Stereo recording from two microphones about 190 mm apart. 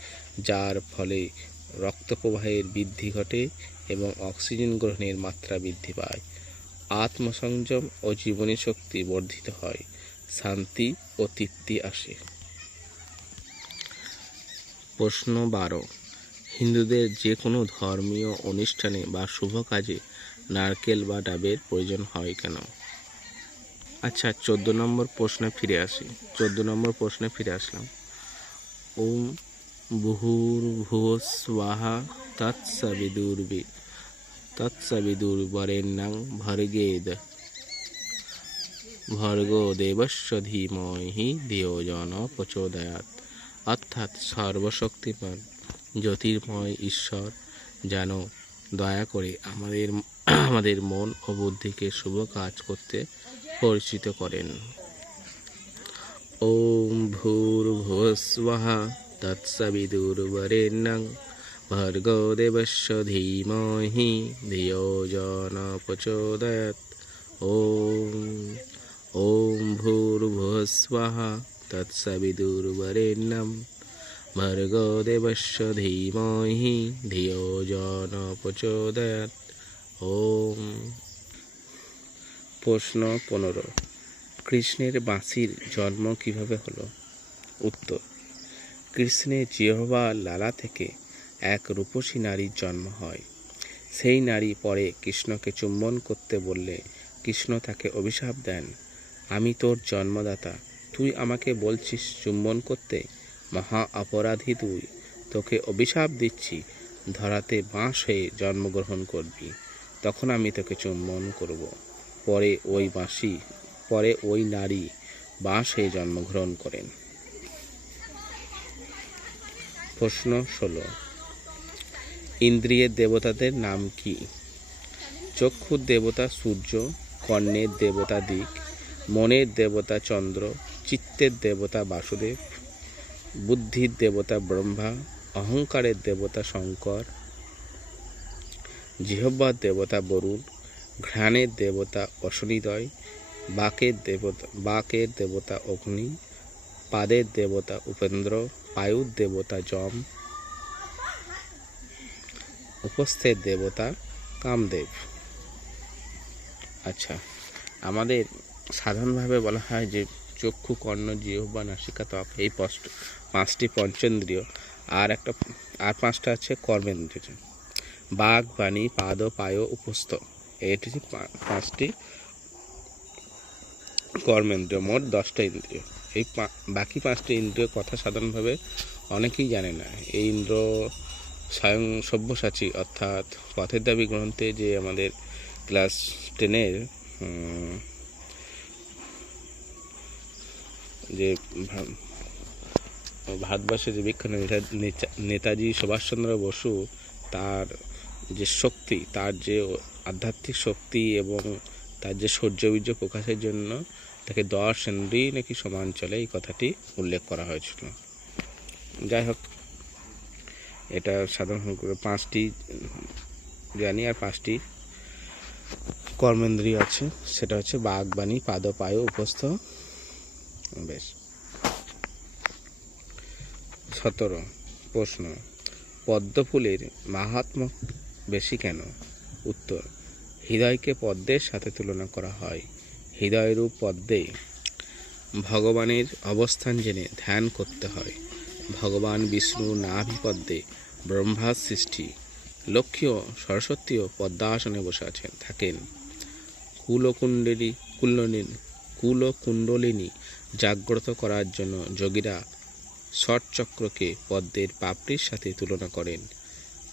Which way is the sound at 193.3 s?
45° left (ahead or behind).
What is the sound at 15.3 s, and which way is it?
Speech, 10° left (ahead or behind).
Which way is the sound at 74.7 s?
Centre (ahead or behind).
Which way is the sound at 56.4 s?
15° left (ahead or behind).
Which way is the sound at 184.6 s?
10° left (ahead or behind).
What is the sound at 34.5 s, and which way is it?
Speech, 10° left (ahead or behind).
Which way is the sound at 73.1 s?
10° left (ahead or behind).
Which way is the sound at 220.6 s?
10° right (ahead or behind).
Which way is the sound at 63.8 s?
60° left (ahead or behind).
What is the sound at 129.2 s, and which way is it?
Speech, 60° left (ahead or behind).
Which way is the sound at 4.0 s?
5° left (ahead or behind).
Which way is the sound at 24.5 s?
5° left (ahead or behind).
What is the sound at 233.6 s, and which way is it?
Cricket, 10° right (ahead or behind).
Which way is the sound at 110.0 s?
Centre (ahead or behind).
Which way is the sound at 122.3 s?
60° left (ahead or behind).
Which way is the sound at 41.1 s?
90° left.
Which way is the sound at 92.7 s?
15° left (ahead or behind).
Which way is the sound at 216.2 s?
5° right (ahead or behind).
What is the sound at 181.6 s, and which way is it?
Speech, 65° left (ahead or behind).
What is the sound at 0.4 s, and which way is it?
Speech, 5° left (ahead or behind).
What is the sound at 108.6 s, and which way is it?
Speech, 20° left (ahead or behind).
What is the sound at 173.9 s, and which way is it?
Speech, 5° right (ahead or behind).